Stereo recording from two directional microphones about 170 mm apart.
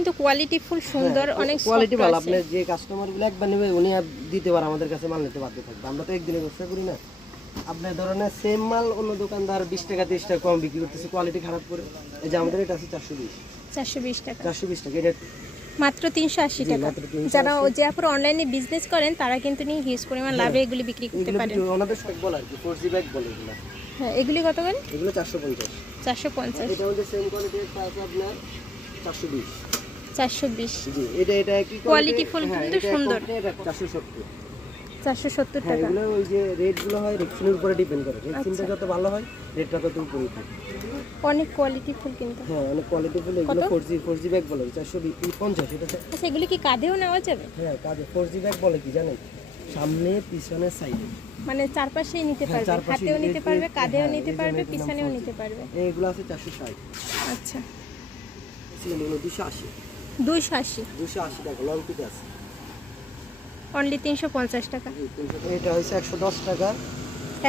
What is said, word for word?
কিন্তু quality full সুন্দর, অনেক কোয়ালিটি ভালো। আপনি যে কাস্টমারগুলো একবার নেবে উনি দ্বিতীয়বার আমাদের কাছে মাল নিতে বাধ্য থাকবে। আমরা তো একদিনে ব্যবসা করি না। আপনি ধরেন সেম মাল অন্য দোকানদার বিশ টাকা তিরিশ টাকা কম বিক্রি করতেছে, কোয়ালিটি খারাপ করে। এই যে আমাদের এটা আছে চারশো বিশ চারশো বিশ টাকা চারশো বিশ টাকা, এটা মাত্র তিনশো আশি টাকা। যারা যে আপনারা অনলাইনে বিজনেস করেন তারা কিন্তু নিয়ে হিউজ পরিমাণ লাভে এগুলি বিক্রি করতে পারেন। ওনাদের স্টক বলা আর কি ফোর জি ব্যাগ বলে এগুলো। হ্যাঁ, এগুলি কত করে? এগুলো চারশো পঞ্চাশ চারশো পঞ্চাশ। এটা হচ্ছে সেম কোয়ালিটির প্রাইস আপনার চারশো বিশ চারশো বিশ। জি, এটা এটা কি কোয়ালিটি ফুল কিন্তু সুন্দর। এটা চারশো সত্তর চারশো সত্তর টাকা। এগুলো ওই যে রেটগুলো হয় রেক্সিনের উপরে ডিপেন্ড করে। রেক্সিনটা যত ভালো হয় রেটটা তত উপরে থাকে। অনেক কোয়ালিটি ফুল কিন্তু। হ্যাঁ, অনেক কোয়ালিটি ফুল। এগুলো four G four G bag বলে চারশো পঞ্চাশ। এটা আচ্ছা, এগুলো কি কাঁধেও নেওয়া যাবে? হ্যাঁ, কাঁধে। ফোর জি ব্যাগ বলে কি জানেন? সামনে পিছনে সাইডে, মানে চারপাশেই নিতে পারবে, হাতেও নিতে পারবে, কাঁধেও নিতে পারবে, পিছনেও নিতে পারবে। এগুলো আছে চারশো ষাট। আচ্ছা, এগুলো দুইশো আশি দুইশো আশি দুইশো আশি টাকা। লং পিস আছে অনলি তিনশো পঞ্চাশ টাকা। এটা হইছে একশো দশ টাকা।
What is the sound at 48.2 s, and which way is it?
Speech, 80° left.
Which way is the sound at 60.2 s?
10° left (ahead or behind).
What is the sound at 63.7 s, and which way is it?
Speech, 5° left (ahead or behind).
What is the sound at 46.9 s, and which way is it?
A woman's voice, 45° left (ahead or behind).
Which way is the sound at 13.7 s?
10° left (ahead or behind).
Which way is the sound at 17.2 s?
20° left (ahead or behind).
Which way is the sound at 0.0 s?
5° left (ahead or behind).